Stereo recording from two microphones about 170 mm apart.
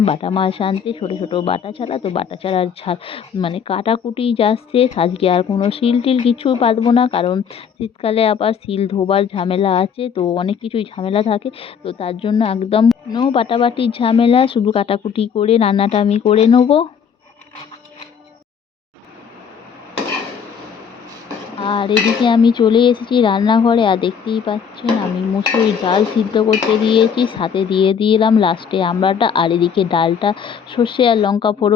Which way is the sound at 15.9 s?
40° left (ahead or behind).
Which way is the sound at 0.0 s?
35° left (ahead or behind).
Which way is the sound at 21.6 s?
30° left (ahead or behind).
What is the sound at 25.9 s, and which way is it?
Speech, 30° left (ahead or behind).